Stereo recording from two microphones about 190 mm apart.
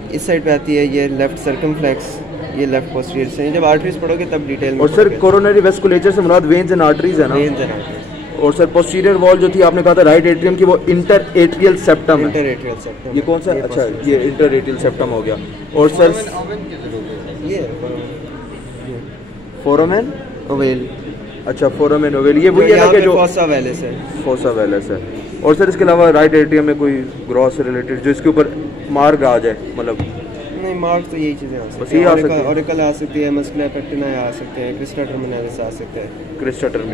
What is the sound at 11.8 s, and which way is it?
A man's voice, 5° left (ahead or behind).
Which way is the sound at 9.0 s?
20° left (ahead or behind).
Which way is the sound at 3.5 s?
50° right (ahead or behind).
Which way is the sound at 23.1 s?
40° right (ahead or behind).